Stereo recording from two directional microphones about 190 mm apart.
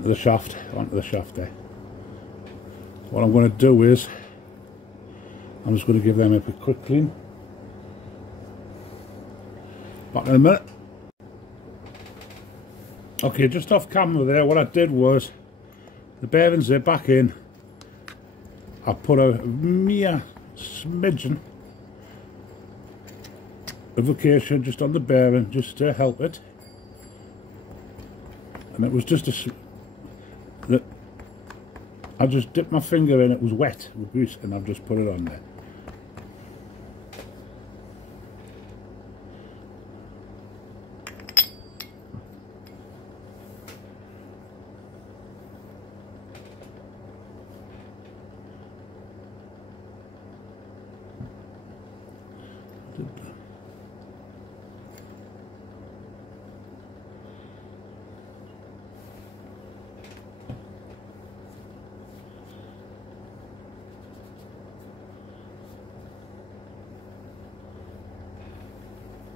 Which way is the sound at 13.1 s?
40° left (ahead or behind).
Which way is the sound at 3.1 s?
45° left (ahead or behind).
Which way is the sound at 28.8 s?
45° left (ahead or behind).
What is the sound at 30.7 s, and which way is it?
Speech, 45° left (ahead or behind).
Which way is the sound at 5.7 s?
40° left (ahead or behind).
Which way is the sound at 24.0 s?
45° left (ahead or behind).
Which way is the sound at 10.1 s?
45° left (ahead or behind).